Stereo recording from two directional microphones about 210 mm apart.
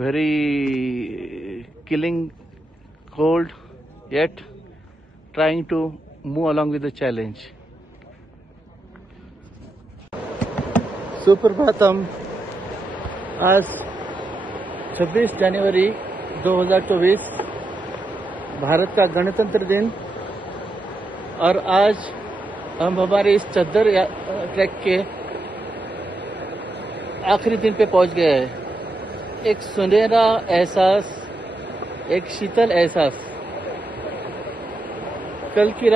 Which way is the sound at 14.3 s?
5° right (ahead or behind).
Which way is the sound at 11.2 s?
20° right (ahead or behind).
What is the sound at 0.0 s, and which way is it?
A man's voice, centre (ahead or behind).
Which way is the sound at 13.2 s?
10° right (ahead or behind).